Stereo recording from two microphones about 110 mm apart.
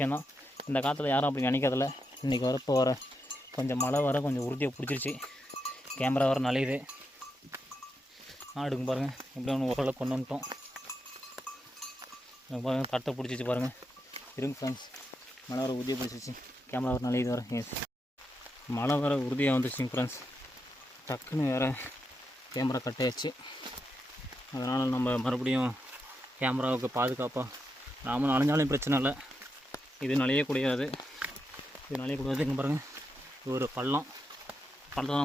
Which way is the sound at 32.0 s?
10° left (ahead or behind).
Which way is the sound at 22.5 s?
35° left (ahead or behind).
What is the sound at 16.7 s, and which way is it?
Speech, 15° left (ahead or behind).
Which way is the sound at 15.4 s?
35° left (ahead or behind).